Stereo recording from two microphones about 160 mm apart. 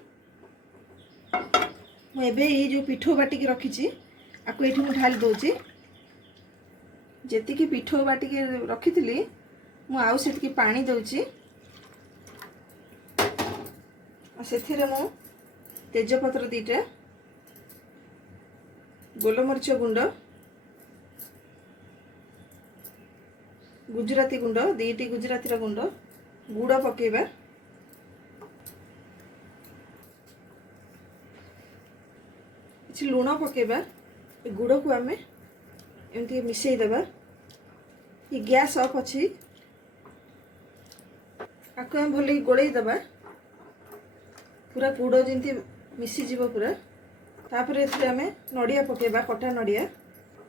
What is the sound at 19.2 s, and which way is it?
Speech, 40° right (ahead or behind).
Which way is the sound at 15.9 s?
35° right (ahead or behind).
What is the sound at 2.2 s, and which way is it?
A woman's voice, 45° right (ahead or behind).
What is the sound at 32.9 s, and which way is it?
Speech, 35° right (ahead or behind).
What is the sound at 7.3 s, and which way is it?
A woman's voice, 25° right (ahead or behind).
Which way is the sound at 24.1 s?
40° right (ahead or behind).